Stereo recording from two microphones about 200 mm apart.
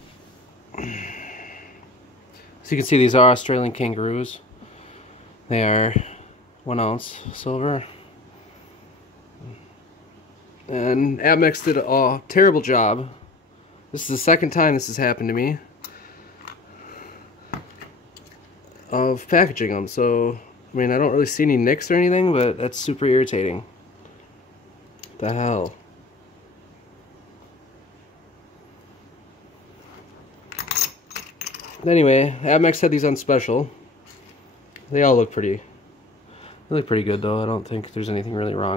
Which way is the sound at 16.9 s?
45° left (ahead or behind).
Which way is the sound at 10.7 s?
40° left (ahead or behind).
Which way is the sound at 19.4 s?
40° left (ahead or behind).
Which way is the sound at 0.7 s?
40° left (ahead or behind).